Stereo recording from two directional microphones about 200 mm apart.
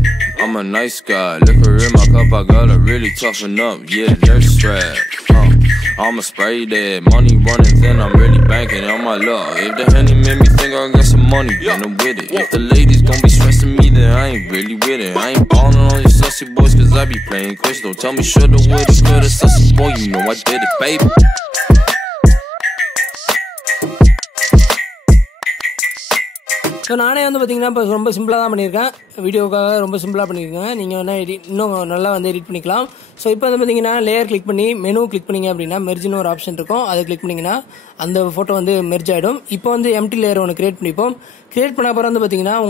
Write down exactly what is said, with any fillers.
I'm a nice guy, liquor in my cup, I gotta really toughen up, yeah, nurse strap. uh, I'ma spray that, money running thin, I'm really banking on my luck. If the Henny made me think I got some money, then I'm with it. If the ladies gon' be stressing me, then I ain't really with it. I ain't ballin' on you sussy boys, cause I be playing crystal. Tell me shoulda, woulda, coulda, sussy boy, you know I did it, baby. So நானே வந்து பார்த்தீங்கன்னா இப்போ ரொம்ப சிம்பிளாக தான் பண்ணியிருக்கேன், வீடியோக்காக ரொம்ப சிம்பிளாக பண்ணியிருக்கேன். நீங்கள் வந்து எடிட் இன்னும் நல்லா வந்து எடிட் பண்ணிக்கலாம். ஸோ இப்போ வந்து பார்த்தீங்கன்னா லேயர் கிளிக் பண்ணி மெனு கிளிக் பண்ணிங்க அப்படின்னா மெர்ஜ்னு ஒரு ஆப்ஷன் இருக்கும், அதை கிளிக் பண்ணிங்கன்னா அந்த ஃபோட்டோ வந்து மெர்ஜ் ஆகிடும். இப்போ வந்து எம்டி லேயர் ஒன்று கிரியேட் பண்ணிப்போம். கிரியேட் பண்ண அப்புறம் வந்து பார்த்தீங்கன்னா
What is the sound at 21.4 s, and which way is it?
Music, centre (ahead or behind).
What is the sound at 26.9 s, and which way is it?
Speech, 30° left (ahead or behind).